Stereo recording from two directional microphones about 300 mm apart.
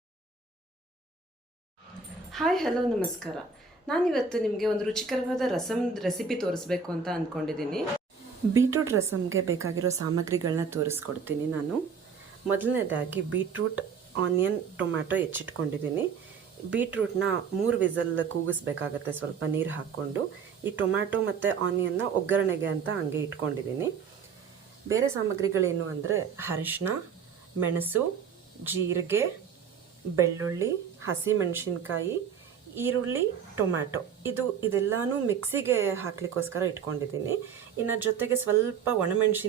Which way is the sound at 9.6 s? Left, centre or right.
Right.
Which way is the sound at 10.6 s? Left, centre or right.
Centre.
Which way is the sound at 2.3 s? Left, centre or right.
Centre.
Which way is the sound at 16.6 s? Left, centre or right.
Centre.